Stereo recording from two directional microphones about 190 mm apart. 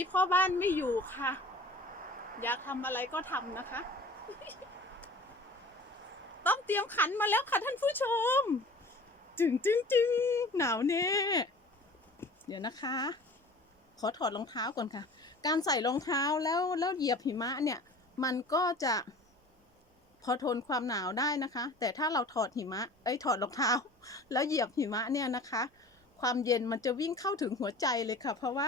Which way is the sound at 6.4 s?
10° left (ahead or behind).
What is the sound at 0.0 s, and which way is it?
A woman's voice, 10° left (ahead or behind).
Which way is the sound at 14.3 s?
20° left (ahead or behind).